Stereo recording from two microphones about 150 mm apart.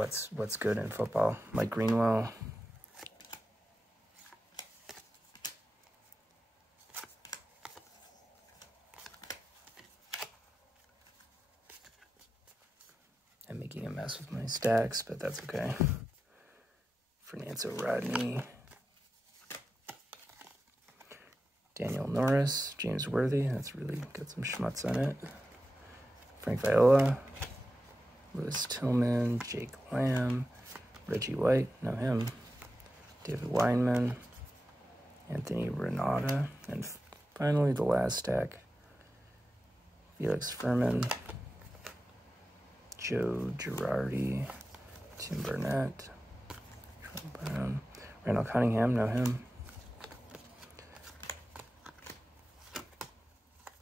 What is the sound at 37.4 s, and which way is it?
Speech, 20° right (ahead or behind).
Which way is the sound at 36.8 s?
20° right (ahead or behind).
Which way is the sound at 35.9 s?
Centre (ahead or behind).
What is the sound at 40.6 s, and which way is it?
Speech, 5° right (ahead or behind).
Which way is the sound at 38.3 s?
15° right (ahead or behind).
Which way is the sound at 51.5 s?
5° right (ahead or behind).